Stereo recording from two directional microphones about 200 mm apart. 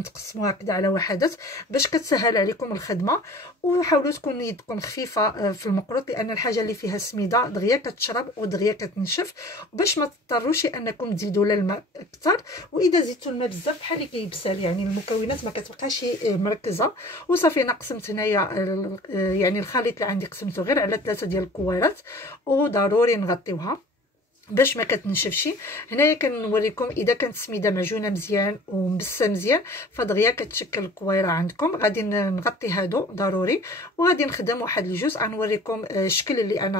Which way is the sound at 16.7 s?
10° left (ahead or behind).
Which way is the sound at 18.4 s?
15° left (ahead or behind).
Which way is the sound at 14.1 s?
25° left (ahead or behind).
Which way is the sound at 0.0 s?
15° left (ahead or behind).